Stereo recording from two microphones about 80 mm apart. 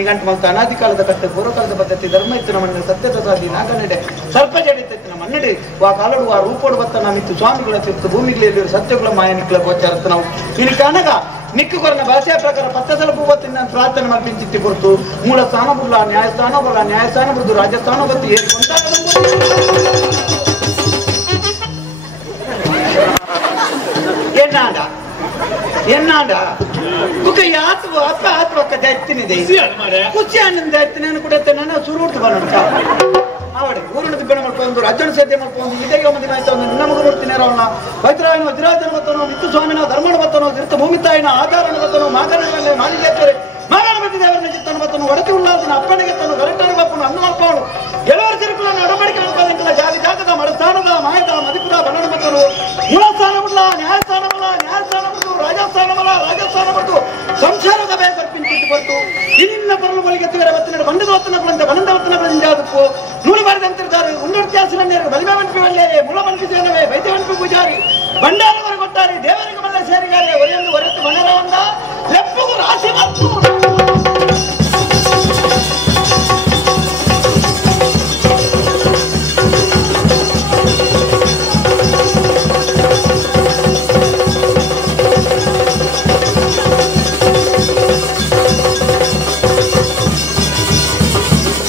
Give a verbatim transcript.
ಗಂಟು ಅನಾದಿ ಕಾಲದ ಕಟ್ಟೆ ಪೂರ್ವಕಾಲದ ಪದ್ಧತಿ ಧರ್ಮ ಇತ್ತು ನಮ್ಮನ್ನ ಸತ್ಯದ ಸಾಧಿ ನಾಗನಡೆ ಸ್ವಲ್ಪ ಜಡಿತಕ್ಕೆ ನಮ್ಮ ಮನ್ನಡೆ ಆ ಕಾಲಡು ಆ ರೂಪೋಡು ಬತ್ತ ನಮ್ಮಿತ್ತು ಸ್ವಾಮಿಗಳ ತಿರ್ತು ಭೂಮಿಗಳಲ್ಲಿ ಸತ್ಯಗಳ ಮಾಯನಿಕ್ಲ ಗೋಚಾರತ್ತು ನಾವು ಇಲ್ಲಿ ಕಾಣಗ ನಿಕ್ಕುಕೊರನ ಭಾಷೆಯ ಪ್ರಕಾರ ಪತ್ತಸಲ ಭೂವತ್ತಿನ ಪ್ರಾರ್ಥನೆ ಮಾಡ್ತಿಂಚಿತ್ತಿ ಕೊಡ್ತು ಮೂಲ ಸ್ಥಾನ ಬುಲ್ಲ ನ್ಯಾಯಸ್ಥಾನ ಬಲ್ಲ ನ್ಯಾಯಸ್ಥಾನ ಬುದ್ದು ರಾಜಸ್ಥಾನ ಬತ್ತು ಏನು ಎನ್ನಾಡ ಎನ್ನಾಡ ಕುಕ ಯಾತು ಅಪ್ಪ ಆತು ಅಕ್ಕ ದೈತ್ಯನಿದೆ ಖುಷಿ ಆನಂದ ದೈತ್ಯನ ಕೂಡ ನಾನು ಸುರುಡ್ತು ಬನ್ನಕ ಅವಡೆ ಊರಿನದು ಬೆಣ ಮಾಡ್ಕೊಂಡು ಅಜ್ಜನ ಸೇದೆ ಮಾಡ್ಕೊಂಡು ಇದೆಗೆ ಮಂದಿ ಆಯ್ತು ನಮಗೆ ನೋಡ್ತೀನಿ ಅವನ್ನ ವೈದ್ರಾಯನ ವಜ್ರಾಜನ ಬತ್ತನೋ ನಿತ್ಯ ಸ್ವಾಮಿನ ಧರ್ಮನ ಬತ್ತನೋ ತೀರ್ಥ ಭೂಮಿತಾಯಿನ ಆಧಾರನ ಬತ್ತನೋ ಮಾಗನಗಳೇ ಮಾಲಿಗೇಶ್ವರಿ ಮಾಗನ ಬತ್ತಿದೆ ಅವರನ್ನ ಚಿತ್ತನ ಬತ್ತನೋ ಒಡತಿ ಉಲ್ಲಾಸನ ಅಪ್ಪನಿಗೆ ತನು ಗರಟನ ಬಪ್ಪನು ಅನ್ನ ಅಪ್ಪನು ಕೆಲವರು ತಿರುಕುಗಳನ್ನು ಅಡಬಡಿಕೆ ಮಾಡ್ಕೊಳ್ಳೋದಕ್ಕೆಲ್ಲ ಜಾಗ ಜಾಗದ ಮಡಸ್ಥಾನದ ಮಾಯದ ಮದಿಪುರ ಬಣ್ಣನ ಬತ್ತನು ಮೂಲ ಸ್ಥಾನ ಬಿಡ್ಲ ನ್ಯಾಯಸ್ಥಾನ ಬಲ್ಲ ನ್ಯಾಯಸ್ಥಾನ ಬಿಟ್ಟು ರಾಜಸ್ಥಾನ ಬಲ್ಲ ರಾಜಸ್ಥಾನ ಬಿಟ್ಟು ಸಂಸಾರದ ಬೇಗ ಬರ್ಪಿಂಚಿಟ್ಟು ಬರ್ತು ಇಲ್ಲಿನ ಬರಲು ಬಲಿಗೆ ಎತ್ತಿದರೆ ಬತ್ತಿನ ಬಂಡದ ವತ್ತನಗಳಂತೆ ಬನಂದ ವತ್ತನಗಳಿಂದ ಅದಕ್ಕೂ ನೂರು ಬಾರಿದಂತಿರ್ತಾರೆ ಉಂಡೊಡ್ತ್ಯಾಸರನ್ನೇರು ಬಲಿಮೆ ಮನ್ಪಿ ಒಳ್ಳೆಯೇ ಮುಳ ಮನ್ಪಿ ಸೇನವೇ ವೈದ್ಯ ಮನ್ಪಿ ಪೂಜಾರಿ ಬಂಡಾರವರು ಕೊಟ್ಟಾರೆ ದೇವರಿಗೆ ಮಲ್ಲ ಸೇರಿಗಾರೆ ಒರೆಯೊಂದು ಹೊರತು ಮನೆರವಂದ ಲೆಪ್ಪಗೂ ರಾಶಿ ಮತ್ತು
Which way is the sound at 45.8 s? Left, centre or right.
Left.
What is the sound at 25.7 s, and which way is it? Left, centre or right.
A woman's voice, left.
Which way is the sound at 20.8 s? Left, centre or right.
Left.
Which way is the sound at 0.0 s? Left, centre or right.
Left.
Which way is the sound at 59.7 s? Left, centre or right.
Left.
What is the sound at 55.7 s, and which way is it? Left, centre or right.
Music, left.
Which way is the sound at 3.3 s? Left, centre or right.
Left.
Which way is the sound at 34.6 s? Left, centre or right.
Left.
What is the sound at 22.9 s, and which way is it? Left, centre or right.
Chatter, left.